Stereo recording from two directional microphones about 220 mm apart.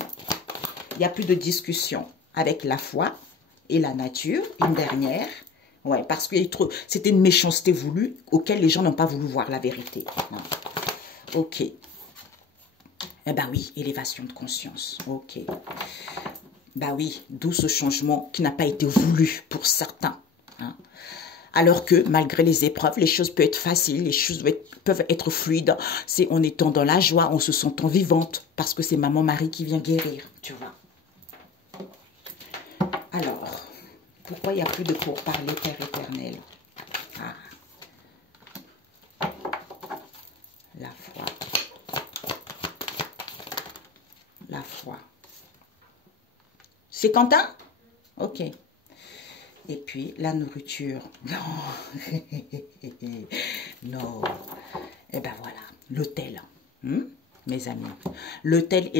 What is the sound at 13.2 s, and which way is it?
Speech, 45° left (ahead or behind).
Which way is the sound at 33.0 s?
50° left (ahead or behind).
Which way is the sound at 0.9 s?
40° left (ahead or behind).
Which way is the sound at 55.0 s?
50° left (ahead or behind).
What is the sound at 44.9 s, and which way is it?
Speech, 45° left (ahead or behind).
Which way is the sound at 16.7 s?
50° left (ahead or behind).